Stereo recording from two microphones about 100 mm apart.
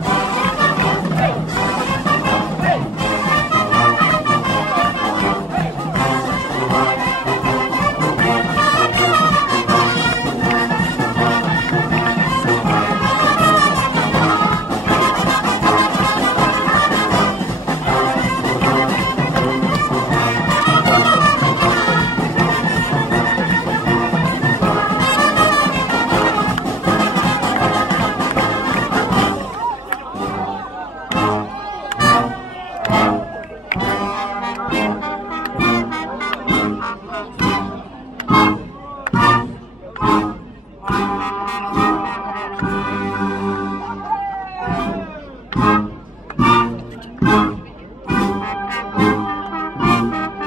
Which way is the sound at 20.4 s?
35° left (ahead or behind).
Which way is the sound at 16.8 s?
30° left (ahead or behind).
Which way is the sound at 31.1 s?
35° left (ahead or behind).